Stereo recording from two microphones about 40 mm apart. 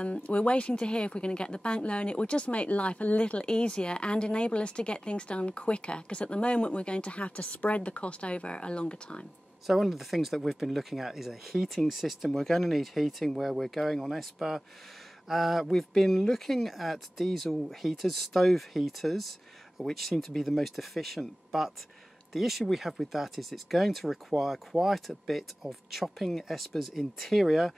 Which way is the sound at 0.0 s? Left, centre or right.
Left.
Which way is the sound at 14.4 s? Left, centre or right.
Centre.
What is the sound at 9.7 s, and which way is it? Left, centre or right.
Speech, centre.